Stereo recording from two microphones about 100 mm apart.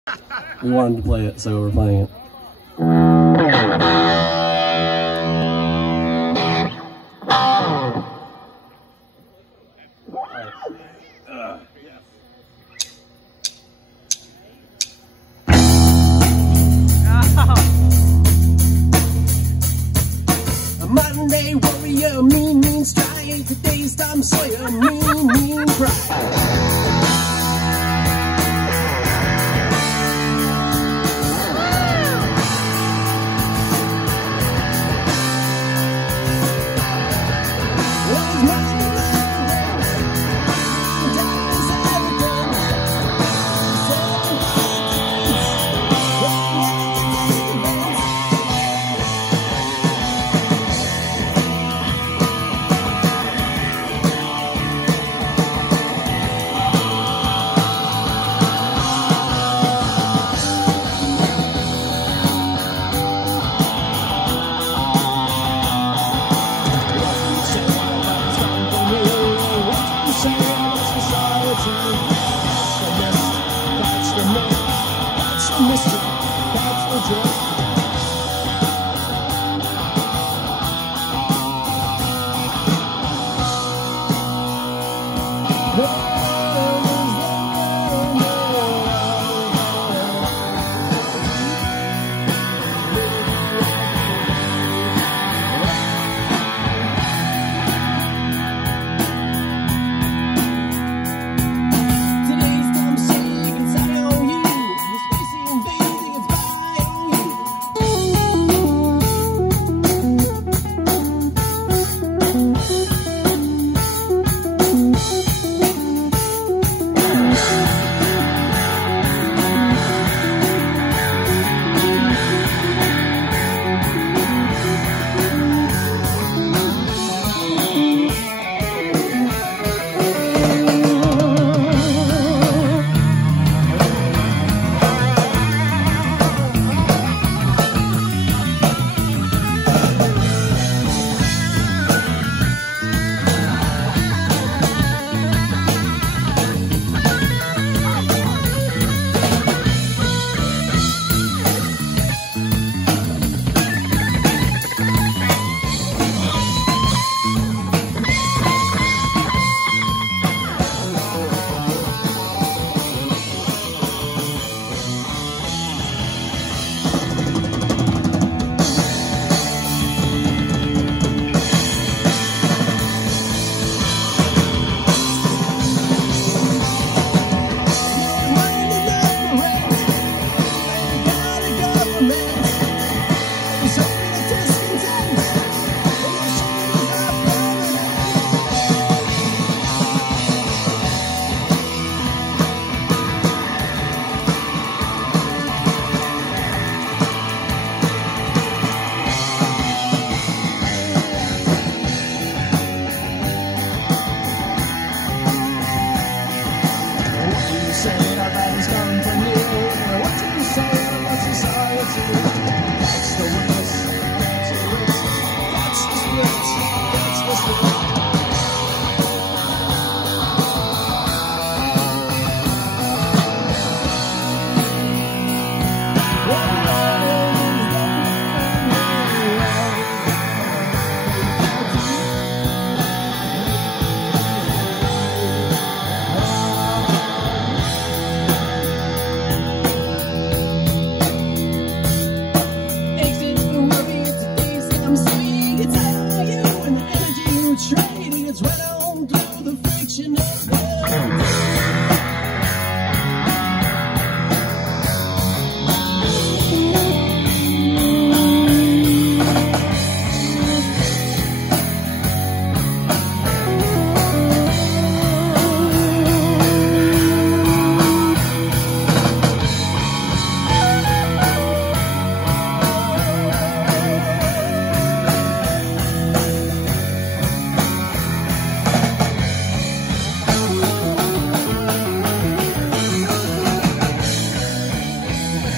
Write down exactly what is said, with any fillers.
We wanted to play it, so we're playing it. Monday warrior, mean, mean strike. Today's Tom Sawyer, mean, mean pride.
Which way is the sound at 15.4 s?
Centre (ahead or behind).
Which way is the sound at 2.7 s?
20° left (ahead or behind).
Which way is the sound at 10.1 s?
20° left (ahead or behind).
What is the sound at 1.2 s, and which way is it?
Speech, 90° left.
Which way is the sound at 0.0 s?
30° right (ahead or behind).